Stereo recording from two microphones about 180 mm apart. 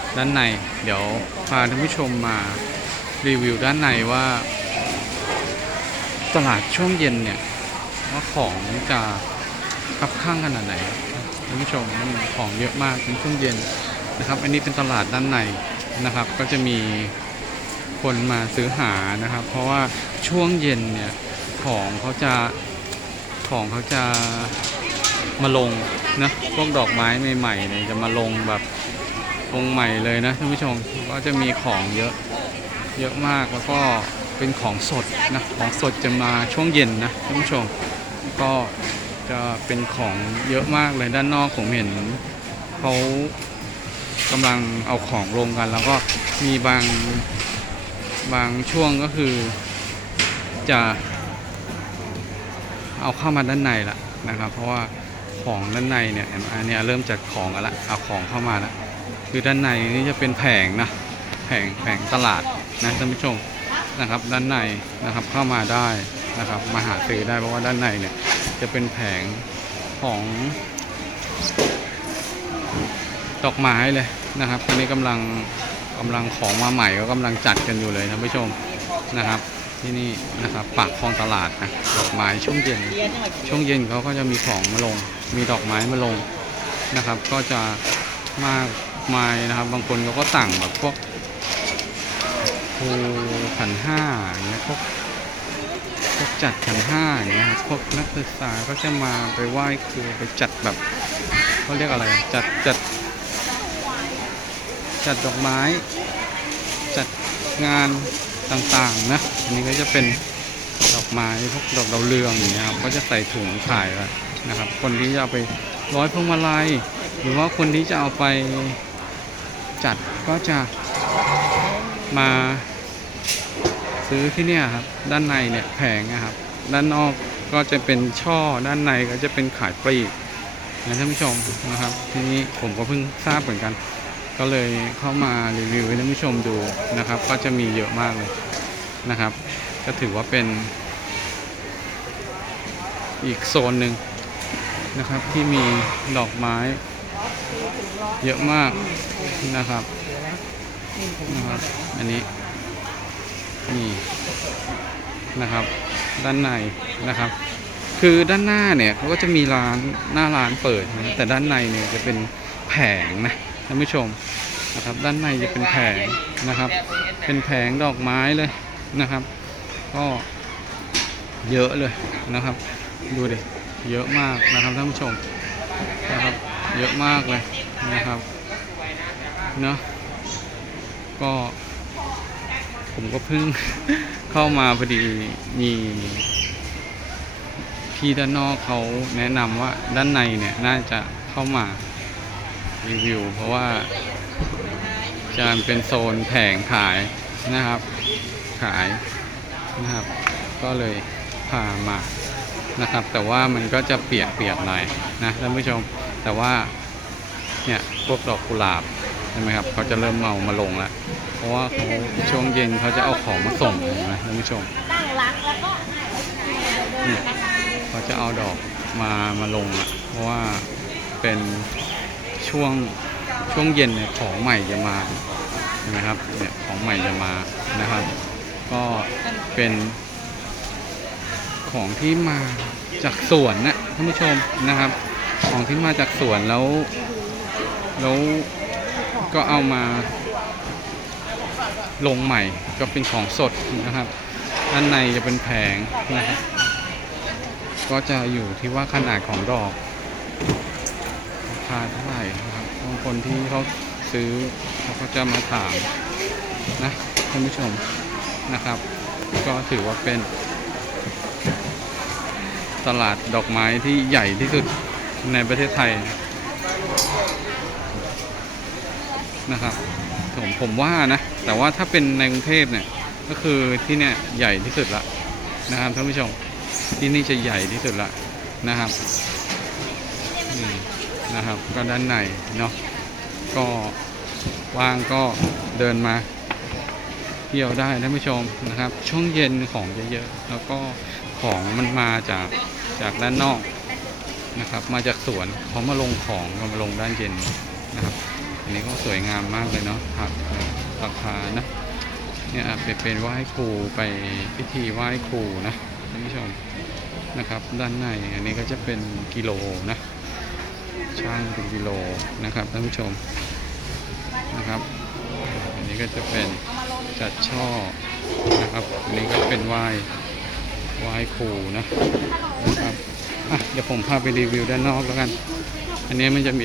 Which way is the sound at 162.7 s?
Centre (ahead or behind).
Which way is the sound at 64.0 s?
Centre (ahead or behind).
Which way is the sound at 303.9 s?
Centre (ahead or behind).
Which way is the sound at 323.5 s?
10° right (ahead or behind).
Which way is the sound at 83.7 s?
Centre (ahead or behind).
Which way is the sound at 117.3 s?
Centre (ahead or behind).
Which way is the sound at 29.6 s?
5° left (ahead or behind).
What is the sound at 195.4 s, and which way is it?
Speech, centre (ahead or behind).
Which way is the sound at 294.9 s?
5° right (ahead or behind).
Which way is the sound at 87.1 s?
Centre (ahead or behind).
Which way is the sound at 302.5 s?
Centre (ahead or behind).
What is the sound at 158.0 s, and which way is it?
Speech, 5° right (ahead or behind).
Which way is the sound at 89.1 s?
Centre (ahead or behind).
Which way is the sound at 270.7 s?
5° right (ahead or behind).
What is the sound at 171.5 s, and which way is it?
Speech, centre (ahead or behind).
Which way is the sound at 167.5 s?
5° left (ahead or behind).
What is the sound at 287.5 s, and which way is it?
Speech, 5° right (ahead or behind).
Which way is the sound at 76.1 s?
5° right (ahead or behind).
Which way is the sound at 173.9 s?
5° right (ahead or behind).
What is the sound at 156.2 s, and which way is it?
Speech, 5° right (ahead or behind).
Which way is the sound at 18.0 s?
Centre (ahead or behind).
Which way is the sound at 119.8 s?
15° right (ahead or behind).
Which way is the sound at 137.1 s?
Centre (ahead or behind).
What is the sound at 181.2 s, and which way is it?
Speech, 5° right (ahead or behind).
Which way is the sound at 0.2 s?
Centre (ahead or behind).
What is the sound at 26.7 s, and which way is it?
Speech, 10° left (ahead or behind).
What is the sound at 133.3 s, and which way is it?
Speech, 5° right (ahead or behind).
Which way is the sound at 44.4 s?
5° right (ahead or behind).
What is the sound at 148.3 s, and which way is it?
Speech, 5° right (ahead or behind).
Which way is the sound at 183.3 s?
Centre (ahead or behind).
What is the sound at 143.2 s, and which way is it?
Speech, centre (ahead or behind).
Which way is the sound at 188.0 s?
5° right (ahead or behind).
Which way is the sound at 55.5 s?
10° right (ahead or behind).